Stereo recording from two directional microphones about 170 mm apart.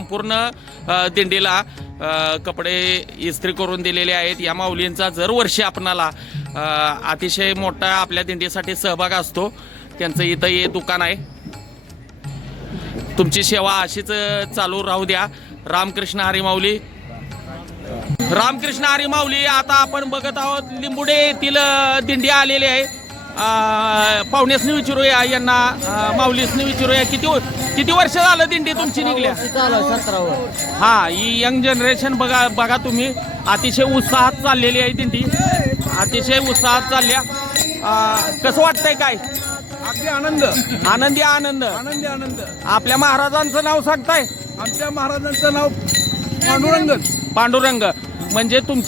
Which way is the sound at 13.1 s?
Centre (ahead or behind).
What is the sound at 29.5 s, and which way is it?
Speech, 30° left (ahead or behind).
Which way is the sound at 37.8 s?
15° left (ahead or behind).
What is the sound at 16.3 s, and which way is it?
A man's voice, centre (ahead or behind).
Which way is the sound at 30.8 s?
5° left (ahead or behind).